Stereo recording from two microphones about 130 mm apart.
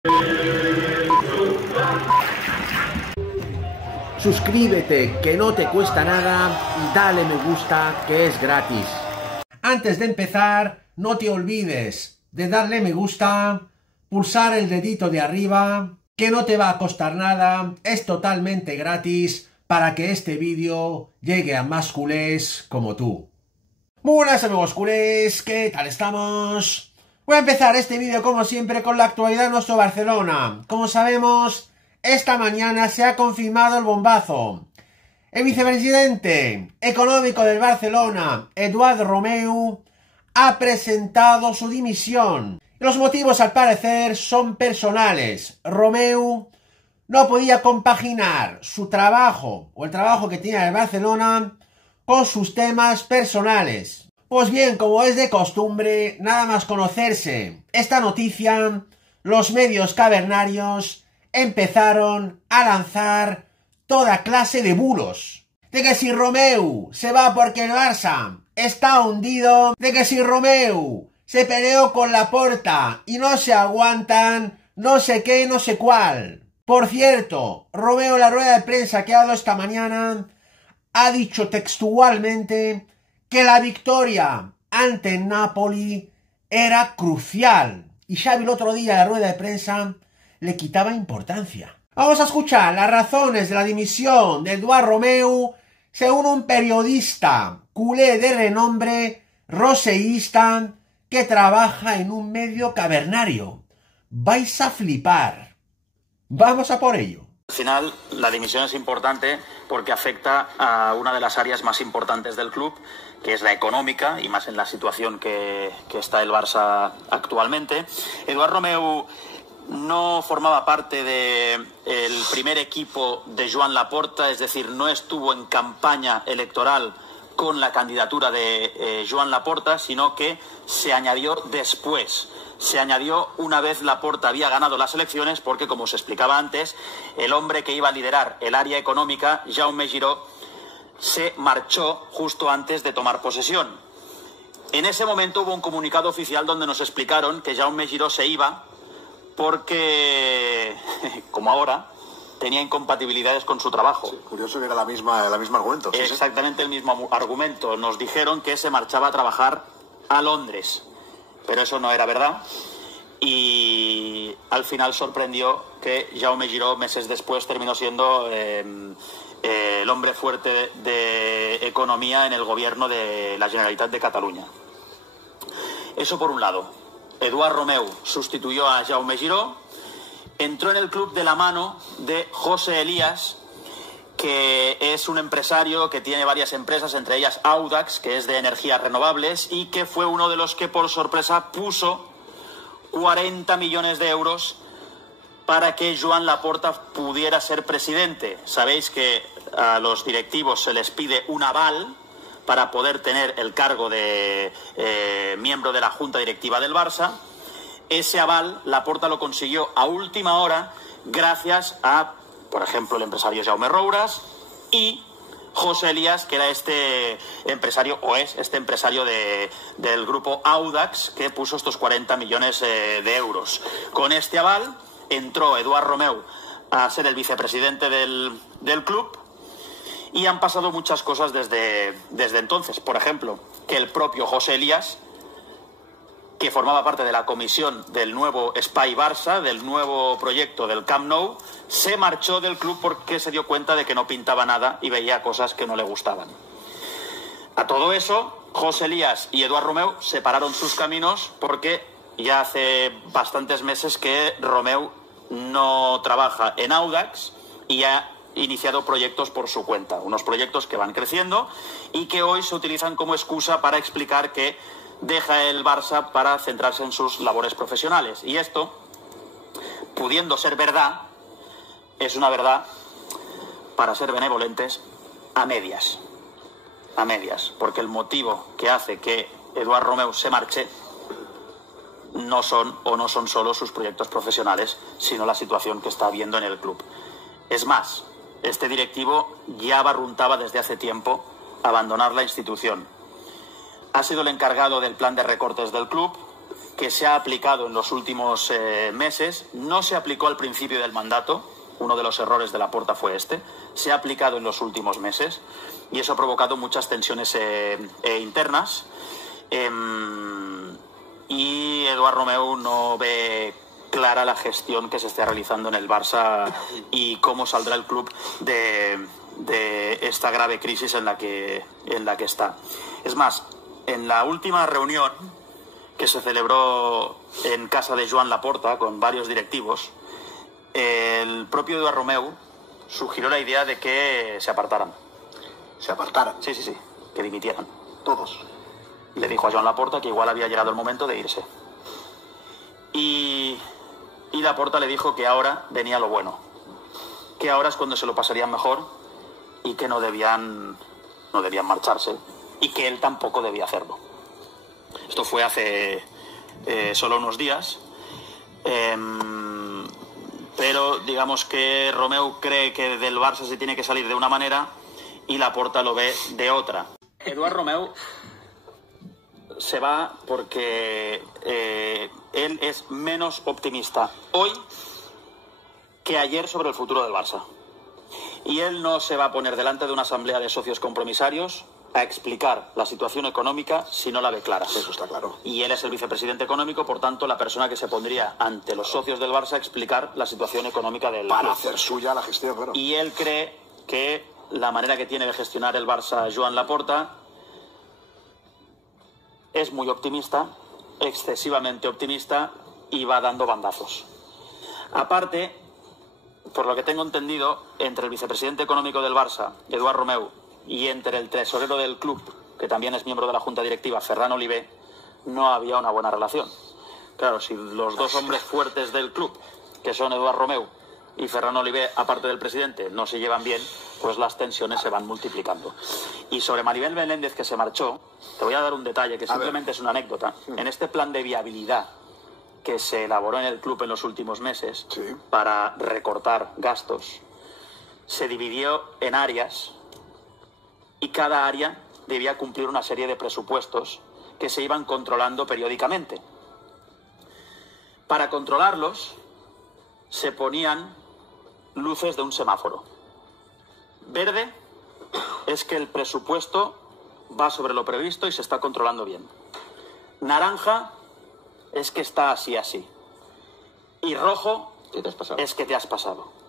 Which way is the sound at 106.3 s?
10° right (ahead or behind).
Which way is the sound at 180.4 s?
40° left (ahead or behind).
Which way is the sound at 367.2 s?
10° left (ahead or behind).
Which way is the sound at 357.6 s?
Centre (ahead or behind).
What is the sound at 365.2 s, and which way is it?
A man's voice, 30° left (ahead or behind).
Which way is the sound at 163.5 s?
35° left (ahead or behind).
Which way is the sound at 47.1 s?
10° right (ahead or behind).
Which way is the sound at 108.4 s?
10° right (ahead or behind).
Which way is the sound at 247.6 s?
15° right (ahead or behind).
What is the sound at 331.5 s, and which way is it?
Speech, 15° right (ahead or behind).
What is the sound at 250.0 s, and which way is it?
A man's voice, 15° right (ahead or behind).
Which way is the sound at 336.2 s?
5° right (ahead or behind).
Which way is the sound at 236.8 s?
40° left (ahead or behind).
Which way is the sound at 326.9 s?
15° right (ahead or behind).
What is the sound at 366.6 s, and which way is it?
Speech, 5° right (ahead or behind).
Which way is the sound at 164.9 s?
30° left (ahead or behind).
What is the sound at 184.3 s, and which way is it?
Speech, 35° left (ahead or behind).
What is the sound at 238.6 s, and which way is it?
A man's voice, 15° right (ahead or behind).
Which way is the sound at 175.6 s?
30° left (ahead or behind).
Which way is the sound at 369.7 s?
5° right (ahead or behind).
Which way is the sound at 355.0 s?
Centre (ahead or behind).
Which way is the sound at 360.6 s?
Centre (ahead or behind).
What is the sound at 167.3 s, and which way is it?
Speech, 35° left (ahead or behind).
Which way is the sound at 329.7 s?
15° right (ahead or behind).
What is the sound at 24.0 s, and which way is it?
A man's voice, 10° right (ahead or behind).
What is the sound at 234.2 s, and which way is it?
Speech, 25° left (ahead or behind).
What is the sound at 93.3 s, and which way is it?
Speech, 10° right (ahead or behind).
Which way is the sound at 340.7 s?
40° left (ahead or behind).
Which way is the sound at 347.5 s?
10° right (ahead or behind).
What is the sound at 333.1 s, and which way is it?
Speech, 5° right (ahead or behind).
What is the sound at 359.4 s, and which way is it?
Cattle, 25° left (ahead or behind).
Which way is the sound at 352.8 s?
40° left (ahead or behind).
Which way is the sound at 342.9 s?
40° left (ahead or behind).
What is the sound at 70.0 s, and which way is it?
Speech, 10° right (ahead or behind).